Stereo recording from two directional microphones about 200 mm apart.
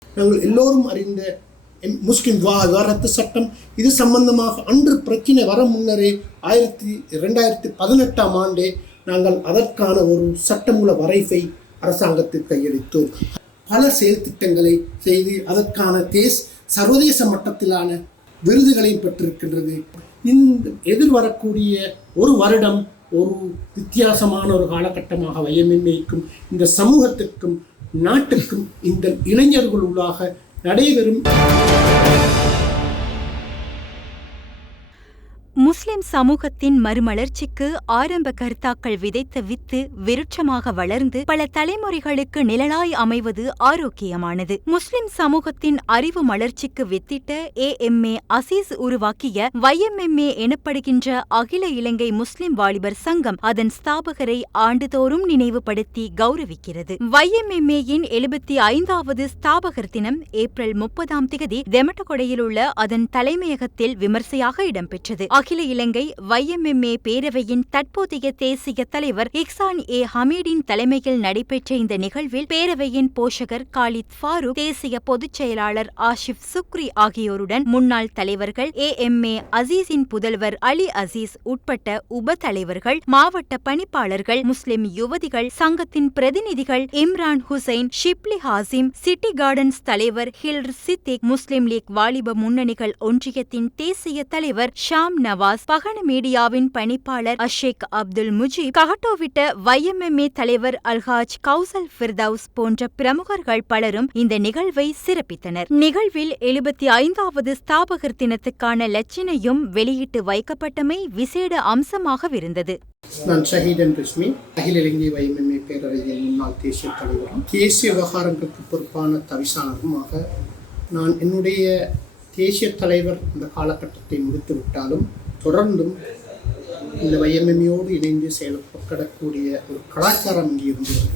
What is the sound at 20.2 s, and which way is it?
Speech, 10° right (ahead or behind).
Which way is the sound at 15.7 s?
55° right (ahead or behind).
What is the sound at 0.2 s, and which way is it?
Speech, 10° right (ahead or behind).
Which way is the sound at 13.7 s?
55° right (ahead or behind).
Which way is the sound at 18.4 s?
55° right (ahead or behind).